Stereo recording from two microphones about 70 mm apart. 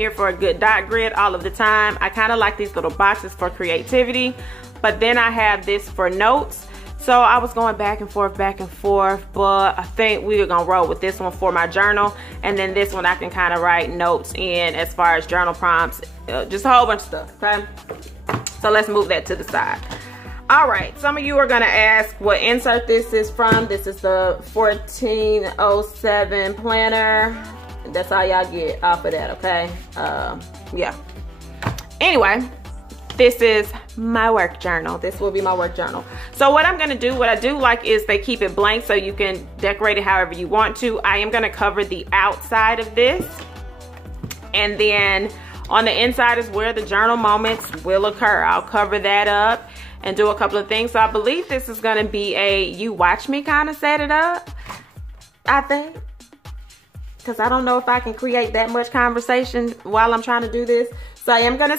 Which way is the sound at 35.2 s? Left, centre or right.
Left.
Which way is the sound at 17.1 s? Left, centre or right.
Left.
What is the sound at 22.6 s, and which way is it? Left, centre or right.
Speech, left.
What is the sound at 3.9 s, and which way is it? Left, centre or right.
Speech, centre.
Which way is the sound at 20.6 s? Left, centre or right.
Left.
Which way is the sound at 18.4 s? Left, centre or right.
Centre.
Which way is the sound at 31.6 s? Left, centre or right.
Centre.